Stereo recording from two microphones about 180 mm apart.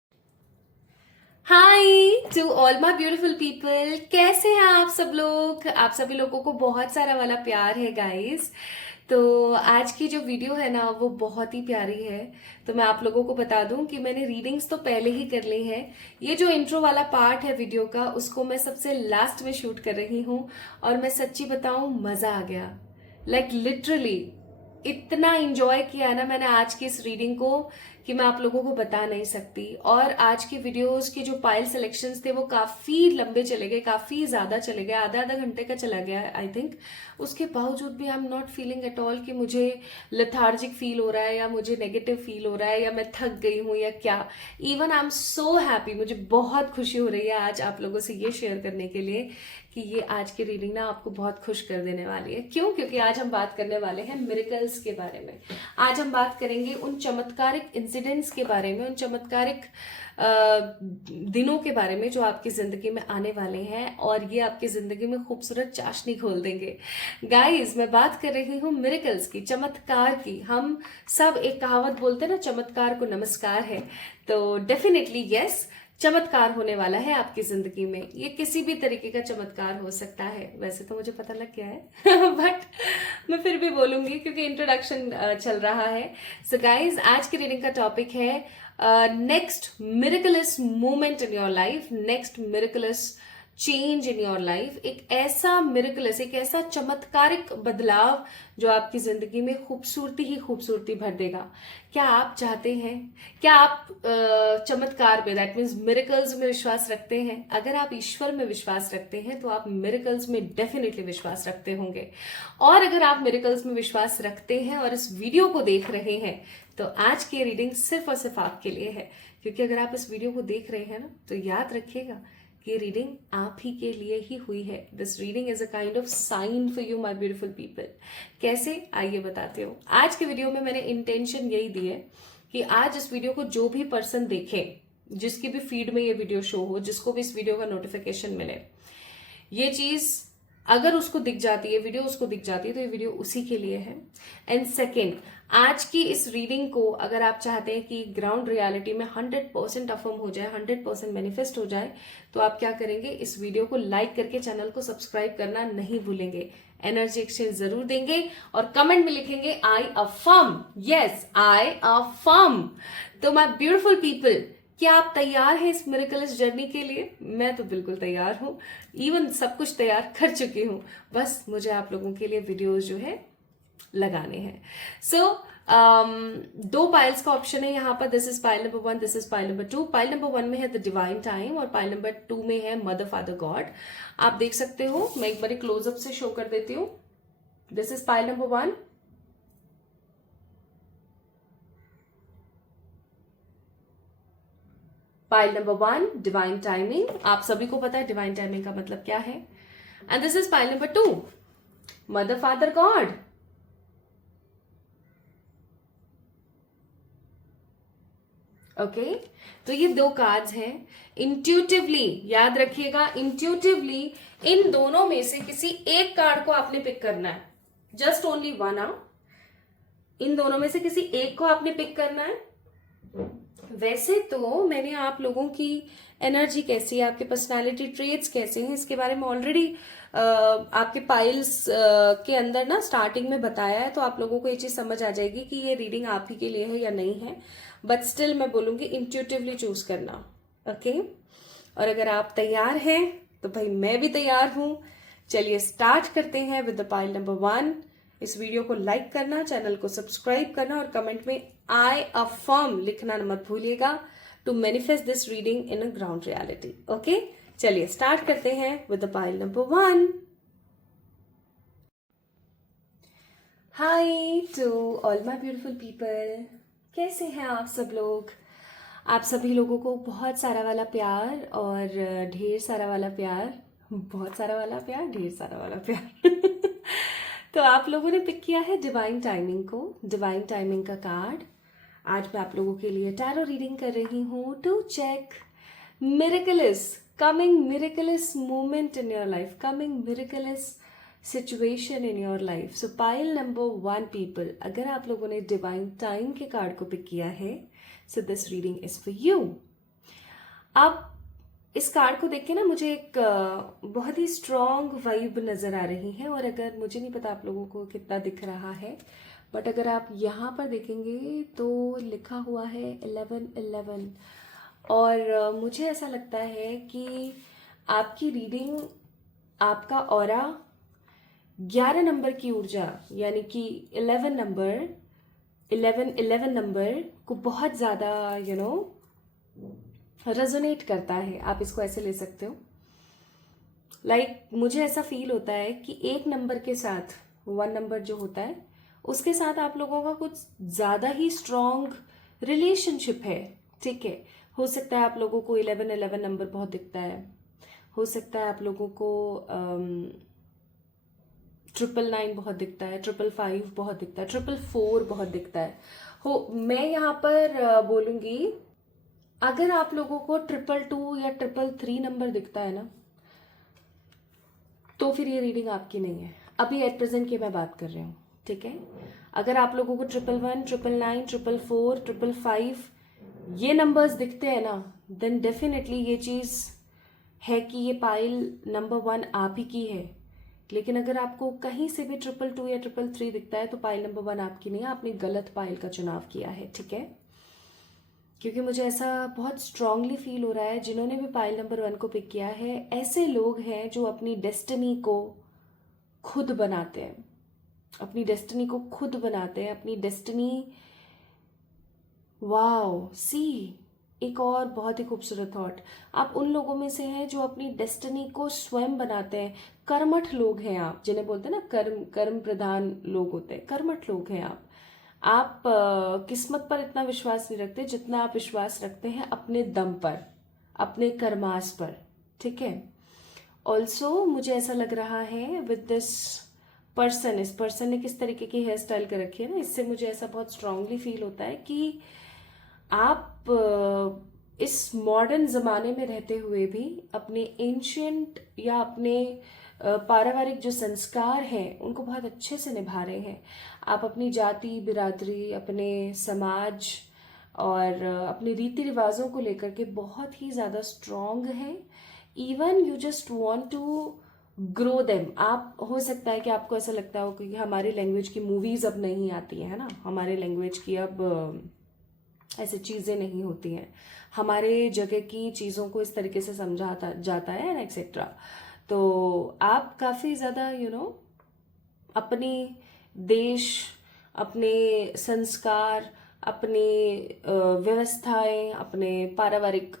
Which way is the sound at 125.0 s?
45° left (ahead or behind).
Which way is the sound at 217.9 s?
20° left (ahead or behind).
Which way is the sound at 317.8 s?
30° left (ahead or behind).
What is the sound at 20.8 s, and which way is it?
A woman's voice, 45° left (ahead or behind).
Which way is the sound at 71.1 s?
40° left (ahead or behind).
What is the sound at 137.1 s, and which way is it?
A woman's voice, 45° left (ahead or behind).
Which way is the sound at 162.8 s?
45° left (ahead or behind).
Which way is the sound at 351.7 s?
35° left (ahead or behind).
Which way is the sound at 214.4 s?
70° left (ahead or behind).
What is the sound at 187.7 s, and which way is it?
A woman's voice, 15° left (ahead or behind).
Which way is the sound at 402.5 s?
35° left (ahead or behind).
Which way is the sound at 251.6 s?
15° left (ahead or behind).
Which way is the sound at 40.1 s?
35° left (ahead or behind).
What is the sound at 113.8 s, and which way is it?
Speech, 45° left (ahead or behind).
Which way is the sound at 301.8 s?
35° left (ahead or behind).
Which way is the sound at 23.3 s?
40° left (ahead or behind).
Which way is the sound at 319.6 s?
30° left (ahead or behind).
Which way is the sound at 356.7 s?
20° left (ahead or behind).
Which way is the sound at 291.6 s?
30° left (ahead or behind).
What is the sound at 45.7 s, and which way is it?
A woman's voice, 30° left (ahead or behind).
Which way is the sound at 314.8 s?
30° left (ahead or behind).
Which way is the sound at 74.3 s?
35° left (ahead or behind).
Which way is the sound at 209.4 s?
40° left (ahead or behind).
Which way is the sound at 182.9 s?
40° left (ahead or behind).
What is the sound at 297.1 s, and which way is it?
A woman's voice, 40° left (ahead or behind).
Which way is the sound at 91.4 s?
40° left (ahead or behind).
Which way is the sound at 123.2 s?
45° left (ahead or behind).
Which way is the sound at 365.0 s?
25° left (ahead or behind).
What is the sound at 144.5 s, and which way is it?
A woman's voice, 40° left (ahead or behind).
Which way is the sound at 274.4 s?
25° left (ahead or behind).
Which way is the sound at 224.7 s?
5° left (ahead or behind).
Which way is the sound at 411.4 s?
25° left (ahead or behind).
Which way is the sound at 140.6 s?
40° left (ahead or behind).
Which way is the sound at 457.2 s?
35° left (ahead or behind).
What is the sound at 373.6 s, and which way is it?
A woman's voice, 30° left (ahead or behind).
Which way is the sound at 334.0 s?
35° left (ahead or behind).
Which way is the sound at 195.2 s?
15° left (ahead or behind).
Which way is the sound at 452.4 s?
30° left (ahead or behind).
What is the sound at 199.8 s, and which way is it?
A woman's voice, 50° left (ahead or behind).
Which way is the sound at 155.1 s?
55° left (ahead or behind).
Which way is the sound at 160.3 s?
30° left (ahead or behind).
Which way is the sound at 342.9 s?
35° left (ahead or behind).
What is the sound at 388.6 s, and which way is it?
A woman's voice, 35° left (ahead or behind).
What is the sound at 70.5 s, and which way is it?
A woman's voice, 50° left (ahead or behind).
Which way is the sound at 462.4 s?
30° left (ahead or behind).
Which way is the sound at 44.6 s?
50° left (ahead or behind).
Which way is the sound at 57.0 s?
35° left (ahead or behind).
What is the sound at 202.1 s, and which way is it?
A woman's voice, 15° left (ahead or behind).